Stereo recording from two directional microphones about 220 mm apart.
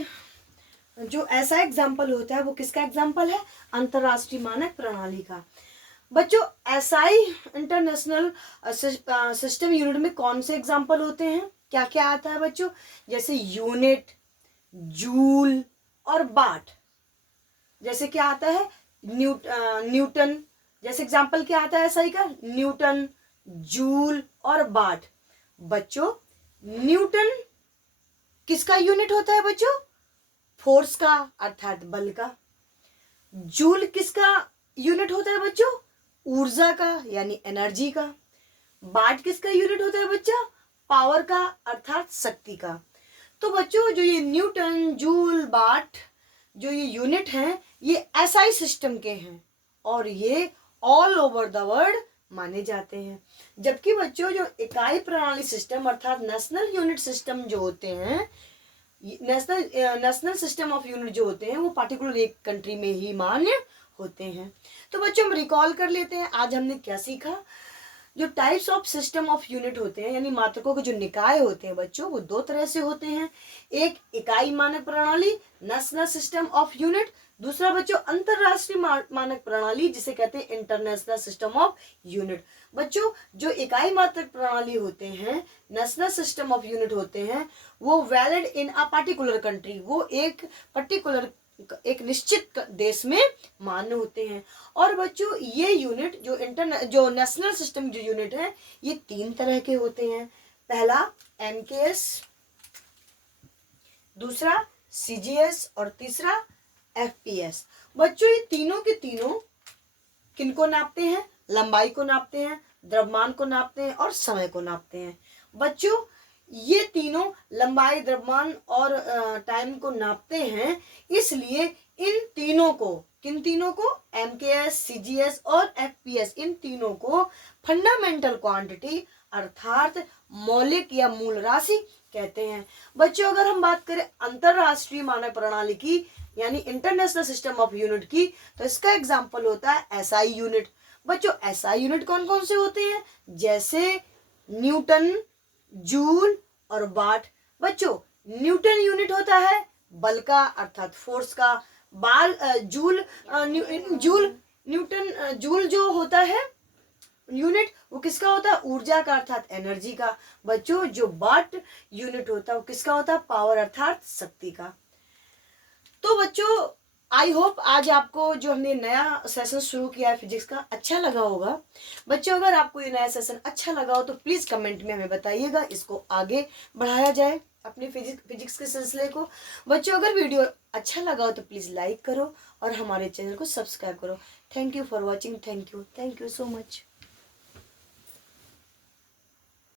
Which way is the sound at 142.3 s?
20° right (ahead or behind).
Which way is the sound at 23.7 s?
10° right (ahead or behind).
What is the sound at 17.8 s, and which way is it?
Speech, 15° right (ahead or behind).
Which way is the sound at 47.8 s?
20° right (ahead or behind).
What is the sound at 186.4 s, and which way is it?
Speech, 5° left (ahead or behind).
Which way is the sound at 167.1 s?
25° right (ahead or behind).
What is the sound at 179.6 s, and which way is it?
Speech, 25° right (ahead or behind).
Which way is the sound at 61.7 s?
25° right (ahead or behind).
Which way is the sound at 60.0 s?
20° right (ahead or behind).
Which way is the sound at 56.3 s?
20° right (ahead or behind).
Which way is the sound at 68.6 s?
20° right (ahead or behind).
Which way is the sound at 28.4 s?
20° right (ahead or behind).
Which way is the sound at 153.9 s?
20° right (ahead or behind).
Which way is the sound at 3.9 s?
Centre (ahead or behind).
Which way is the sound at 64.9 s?
25° right (ahead or behind).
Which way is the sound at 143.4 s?
20° right (ahead or behind).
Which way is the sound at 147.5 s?
15° right (ahead or behind).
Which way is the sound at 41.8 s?
15° right (ahead or behind).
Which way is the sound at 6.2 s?
10° right (ahead or behind).